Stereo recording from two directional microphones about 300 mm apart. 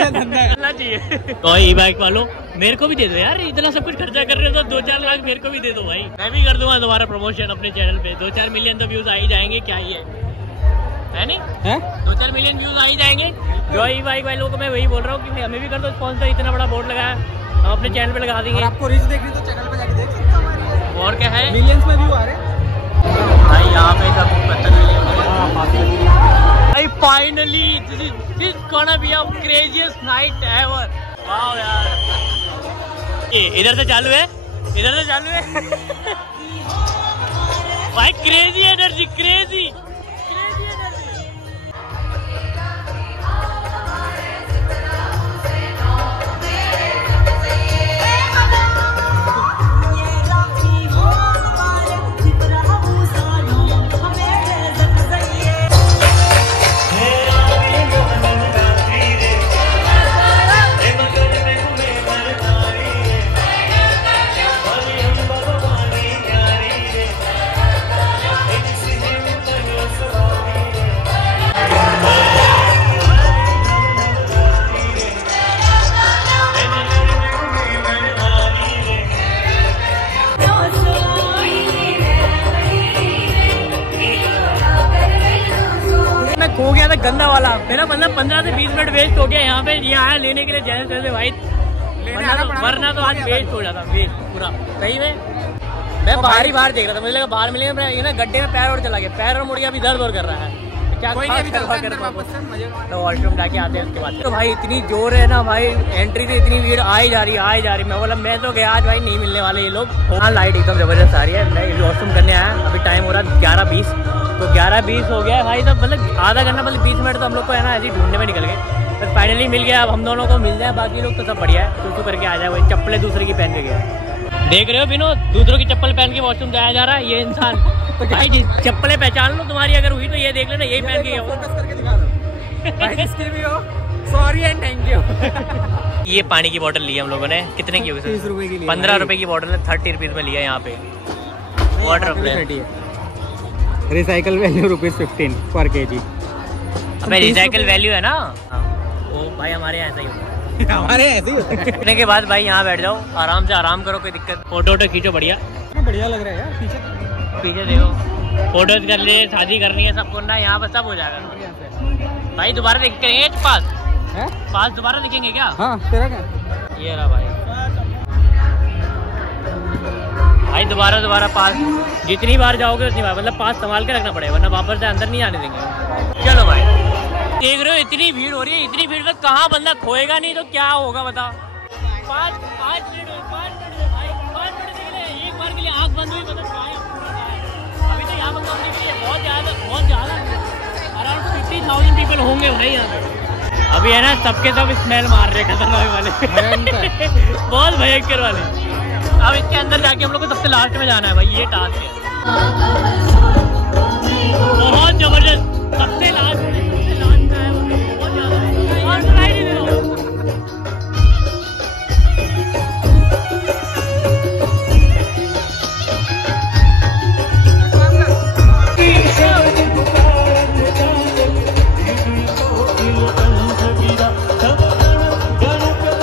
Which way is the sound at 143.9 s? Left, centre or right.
Centre.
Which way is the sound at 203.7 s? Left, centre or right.
Left.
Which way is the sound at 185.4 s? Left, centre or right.
Centre.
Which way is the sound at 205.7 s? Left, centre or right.
Left.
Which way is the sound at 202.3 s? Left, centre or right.
Centre.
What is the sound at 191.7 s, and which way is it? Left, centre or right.
Speech, left.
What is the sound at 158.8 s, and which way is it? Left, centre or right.
Speech, left.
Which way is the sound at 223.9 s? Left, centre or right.
Left.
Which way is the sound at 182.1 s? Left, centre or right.
Centre.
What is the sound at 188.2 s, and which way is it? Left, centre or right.
Speech, centre.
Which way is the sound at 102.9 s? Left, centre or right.
Centre.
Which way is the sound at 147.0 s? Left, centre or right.
Centre.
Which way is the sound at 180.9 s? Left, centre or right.
Centre.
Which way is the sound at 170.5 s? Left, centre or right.
Centre.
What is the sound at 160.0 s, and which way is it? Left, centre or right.
Speech, centre.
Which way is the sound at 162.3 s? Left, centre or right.
Centre.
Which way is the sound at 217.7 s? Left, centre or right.
Left.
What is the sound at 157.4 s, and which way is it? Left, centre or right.
Speech, centre.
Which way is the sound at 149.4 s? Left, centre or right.
Centre.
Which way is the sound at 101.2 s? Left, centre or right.
Centre.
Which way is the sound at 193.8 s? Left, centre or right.
Centre.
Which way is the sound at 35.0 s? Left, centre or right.
Centre.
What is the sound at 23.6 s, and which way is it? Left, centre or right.
Vehicle, centre.